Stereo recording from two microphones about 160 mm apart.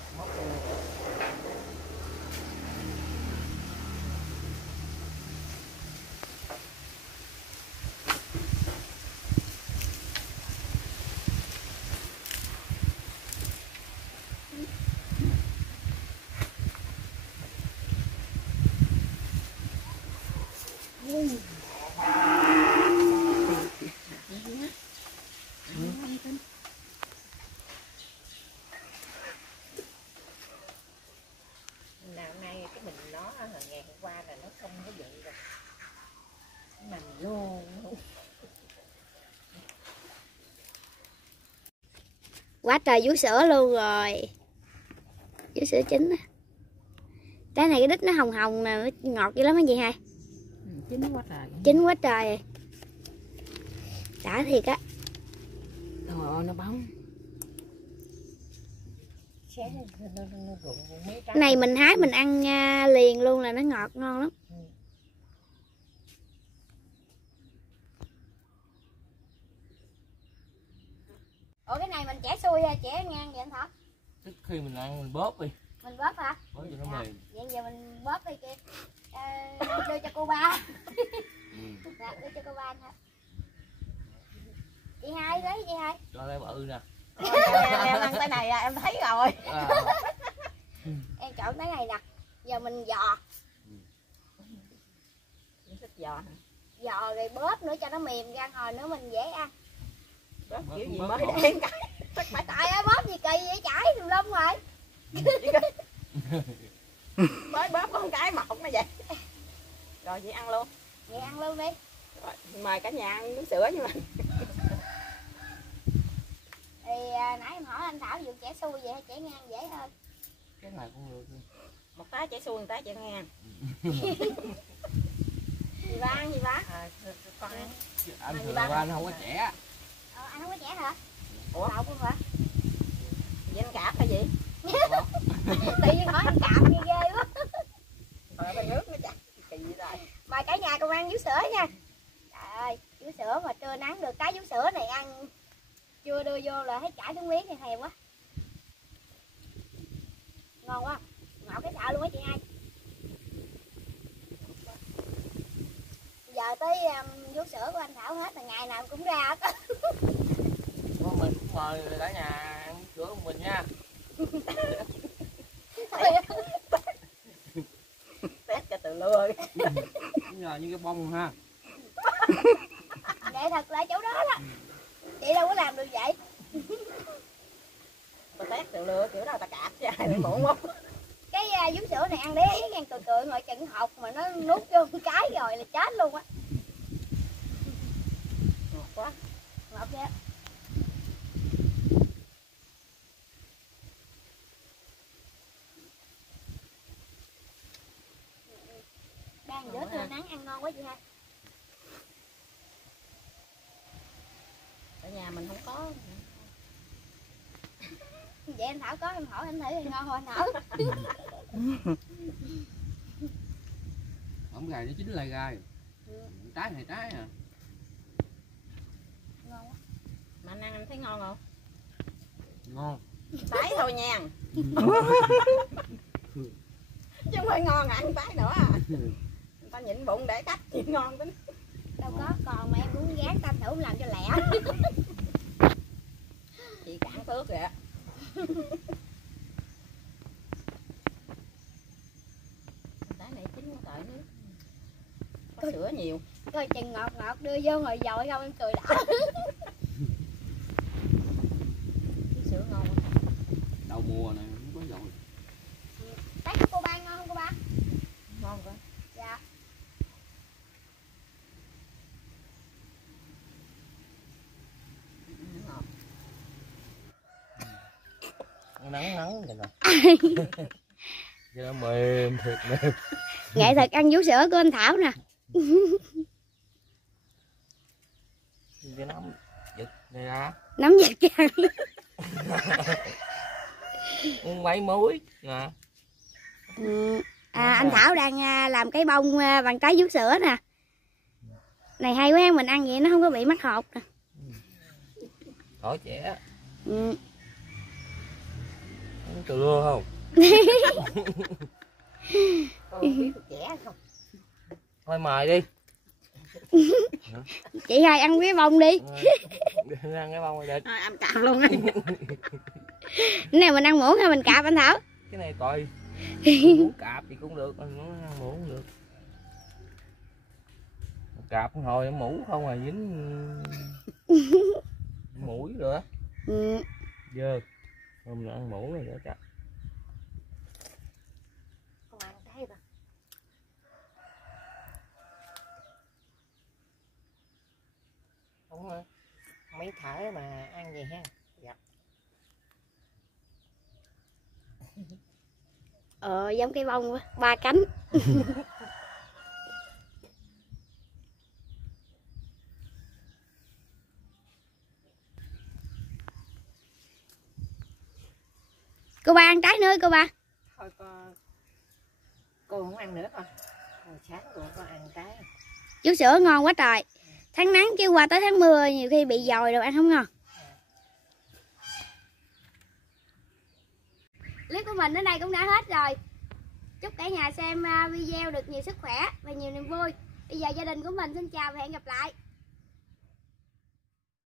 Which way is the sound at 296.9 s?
5° right (ahead or behind).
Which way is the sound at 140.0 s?
15° right (ahead or behind).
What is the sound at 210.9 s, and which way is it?
Chicken, 25° left (ahead or behind).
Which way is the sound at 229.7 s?
20° left (ahead or behind).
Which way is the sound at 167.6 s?
5° right (ahead or behind).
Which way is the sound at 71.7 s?
15° right (ahead or behind).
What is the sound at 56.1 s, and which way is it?
Speech, 65° left (ahead or behind).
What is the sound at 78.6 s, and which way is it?
A woman's voice, centre (ahead or behind).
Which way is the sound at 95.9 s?
15° left (ahead or behind).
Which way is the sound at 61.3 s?
5° right (ahead or behind).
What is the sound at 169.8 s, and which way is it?
Speech, 5° right (ahead or behind).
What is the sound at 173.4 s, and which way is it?
Speech, 10° right (ahead or behind).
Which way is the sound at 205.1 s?
20° left (ahead or behind).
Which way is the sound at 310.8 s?
90° left.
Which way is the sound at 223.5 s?
20° left (ahead or behind).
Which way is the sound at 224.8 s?
10° left (ahead or behind).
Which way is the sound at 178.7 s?
20° left (ahead or behind).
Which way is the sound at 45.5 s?
5° right (ahead or behind).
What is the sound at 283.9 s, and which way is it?
Chicken, 30° right (ahead or behind).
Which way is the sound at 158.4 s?
15° right (ahead or behind).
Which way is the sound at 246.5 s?
10° right (ahead or behind).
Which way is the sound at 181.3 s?
15° right (ahead or behind).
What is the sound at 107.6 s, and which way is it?
Speech, 15° left (ahead or behind).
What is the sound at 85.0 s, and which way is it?
Speech, 15° right (ahead or behind).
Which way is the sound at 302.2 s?
10° right (ahead or behind).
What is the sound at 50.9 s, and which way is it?
Speech, 75° left (ahead or behind).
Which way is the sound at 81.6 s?
10° right (ahead or behind).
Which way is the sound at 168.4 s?
10° left (ahead or behind).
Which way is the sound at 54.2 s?
5° right (ahead or behind).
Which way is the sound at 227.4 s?
20° left (ahead or behind).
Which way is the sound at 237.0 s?
25° left (ahead or behind).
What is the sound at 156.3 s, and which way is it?
A child's voice, 20° right (ahead or behind).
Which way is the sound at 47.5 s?
10° right (ahead or behind).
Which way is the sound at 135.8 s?
15° right (ahead or behind).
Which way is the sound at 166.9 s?
15° left (ahead or behind).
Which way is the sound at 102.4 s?
20° right (ahead or behind).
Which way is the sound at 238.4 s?
10° right (ahead or behind).